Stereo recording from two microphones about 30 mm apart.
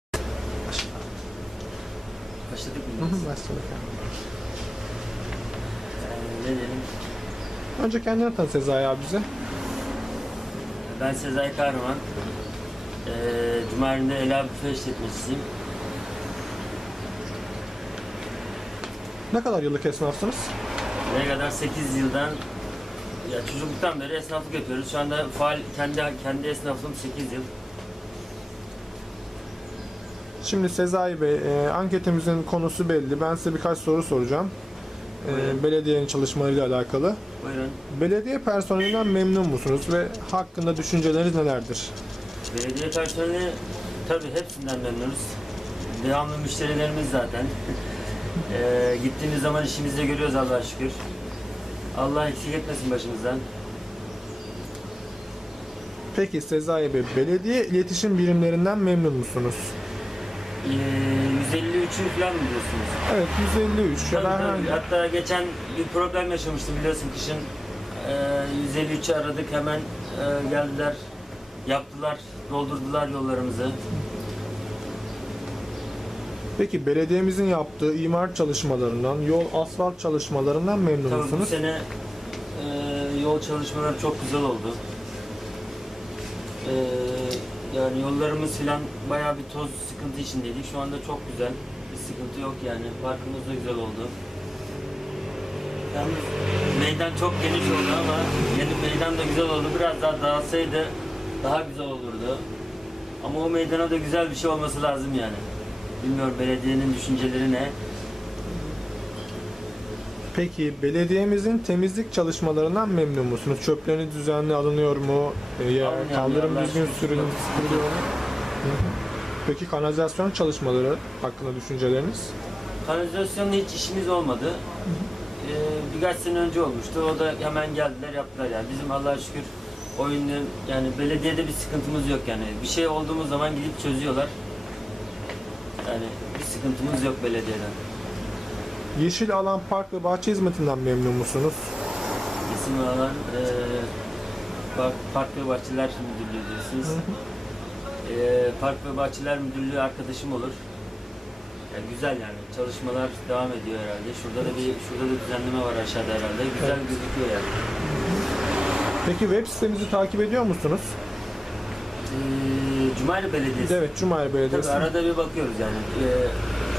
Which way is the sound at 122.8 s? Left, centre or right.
Centre.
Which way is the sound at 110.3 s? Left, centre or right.
Centre.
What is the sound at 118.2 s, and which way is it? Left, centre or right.
Music, centre.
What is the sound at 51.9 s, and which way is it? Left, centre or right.
Speech, centre.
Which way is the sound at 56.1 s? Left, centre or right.
Centre.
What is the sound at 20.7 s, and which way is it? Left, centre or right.
Vehicle, centre.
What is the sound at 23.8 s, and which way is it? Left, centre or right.
A man's voice, centre.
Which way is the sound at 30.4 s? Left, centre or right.
Centre.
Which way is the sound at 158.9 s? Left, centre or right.
Centre.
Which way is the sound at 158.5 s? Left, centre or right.
Right.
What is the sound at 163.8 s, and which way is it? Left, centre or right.
Speech, centre.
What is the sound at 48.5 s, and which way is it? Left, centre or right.
Speech, centre.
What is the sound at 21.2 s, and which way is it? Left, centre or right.
Speech, centre.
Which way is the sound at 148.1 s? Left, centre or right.
Centre.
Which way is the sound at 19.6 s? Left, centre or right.
Right.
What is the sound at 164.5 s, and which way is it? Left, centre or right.
Speech, centre.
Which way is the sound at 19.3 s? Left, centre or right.
Centre.